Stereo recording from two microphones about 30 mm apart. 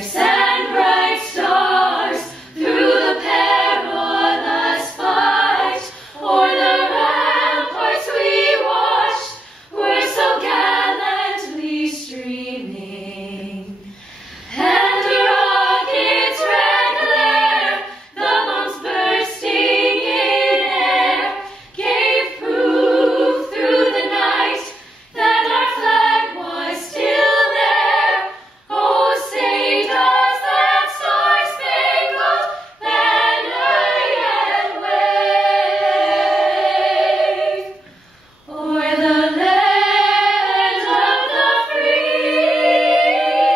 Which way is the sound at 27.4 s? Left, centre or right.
Centre.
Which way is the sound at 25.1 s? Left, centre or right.
Centre.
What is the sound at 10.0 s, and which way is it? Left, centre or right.
A capella, centre.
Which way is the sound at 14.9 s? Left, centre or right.
Centre.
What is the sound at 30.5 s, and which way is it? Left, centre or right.
Choir, centre.